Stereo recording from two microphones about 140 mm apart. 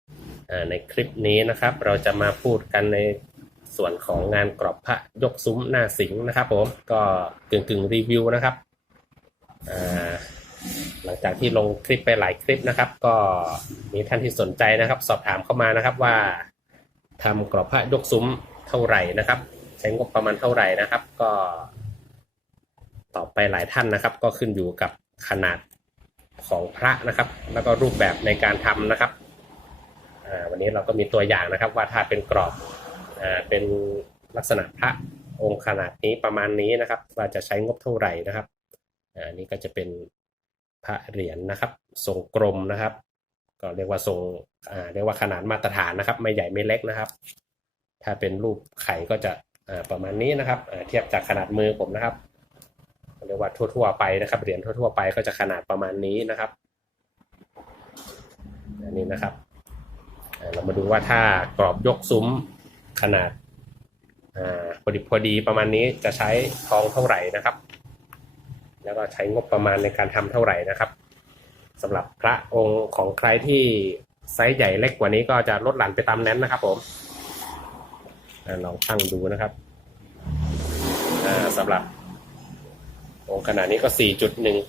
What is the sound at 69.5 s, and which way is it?
Speech, 30° left (ahead or behind).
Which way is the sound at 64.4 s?
25° right (ahead or behind).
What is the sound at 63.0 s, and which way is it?
Speech, 40° right (ahead or behind).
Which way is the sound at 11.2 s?
5° right (ahead or behind).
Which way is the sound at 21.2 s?
10° right (ahead or behind).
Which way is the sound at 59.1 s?
5° right (ahead or behind).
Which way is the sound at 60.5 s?
15° right (ahead or behind).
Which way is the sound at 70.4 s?
5° left (ahead or behind).